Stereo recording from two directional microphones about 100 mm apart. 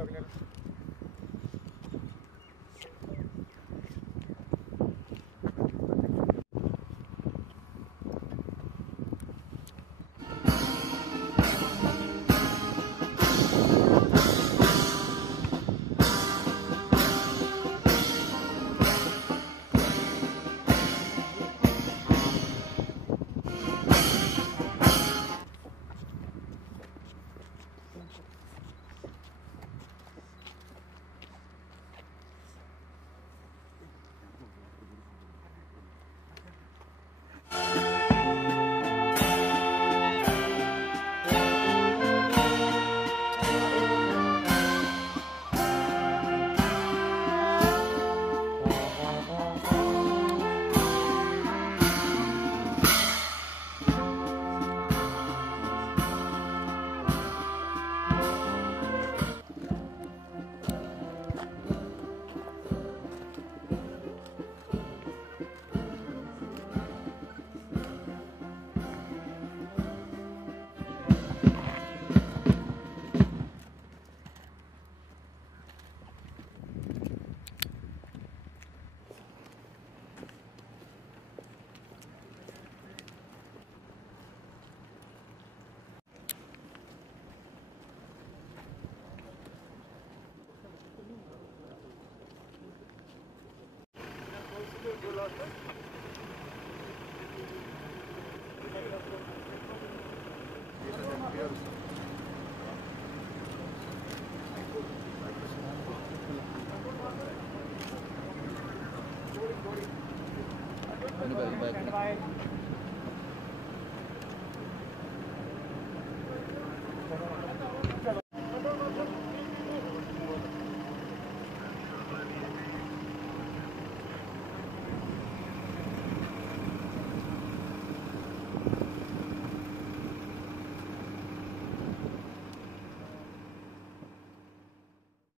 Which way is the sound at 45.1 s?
Centre (ahead or behind).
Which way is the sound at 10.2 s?
35° right (ahead or behind).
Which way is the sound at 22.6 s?
30° right (ahead or behind).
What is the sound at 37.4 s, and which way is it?
Music, 20° left (ahead or behind).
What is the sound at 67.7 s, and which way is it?
Music, 20° right (ahead or behind).